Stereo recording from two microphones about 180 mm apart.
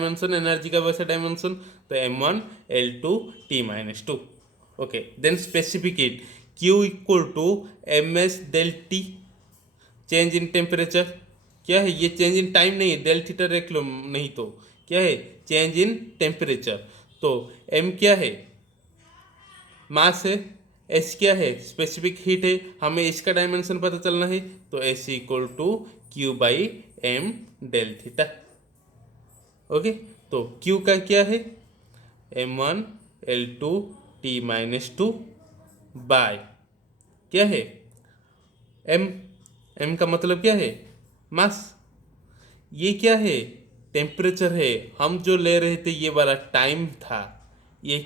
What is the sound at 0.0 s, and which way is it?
A man's voice, 30° right (ahead or behind).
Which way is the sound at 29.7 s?
40° right (ahead or behind).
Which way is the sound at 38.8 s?
40° right (ahead or behind).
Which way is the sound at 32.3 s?
40° right (ahead or behind).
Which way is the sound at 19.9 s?
35° right (ahead or behind).